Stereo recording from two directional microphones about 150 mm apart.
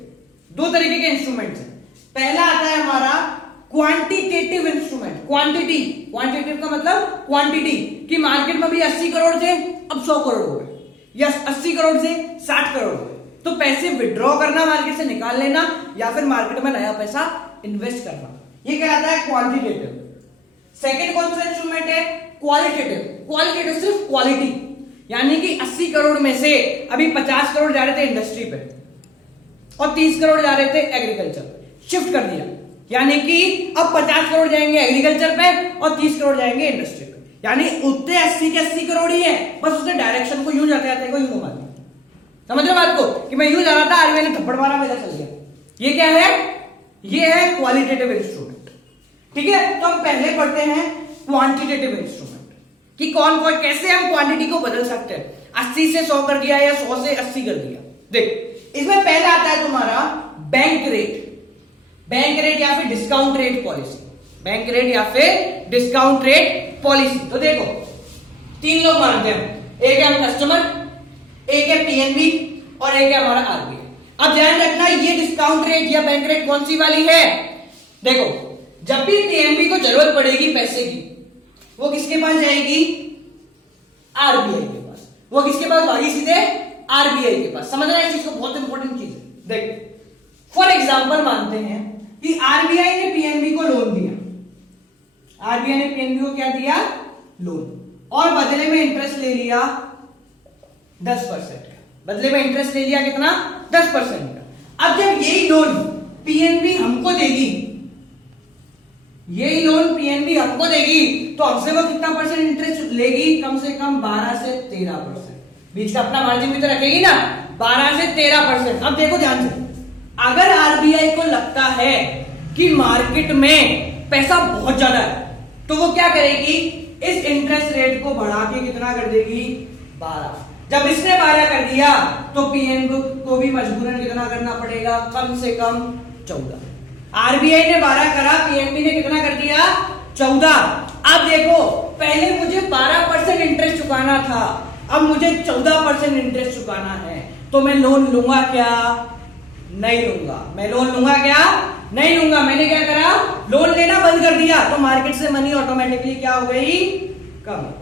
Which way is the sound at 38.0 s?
15° left (ahead or behind).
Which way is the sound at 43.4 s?
Centre (ahead or behind).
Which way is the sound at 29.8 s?
5° left (ahead or behind).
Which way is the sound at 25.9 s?
Centre (ahead or behind).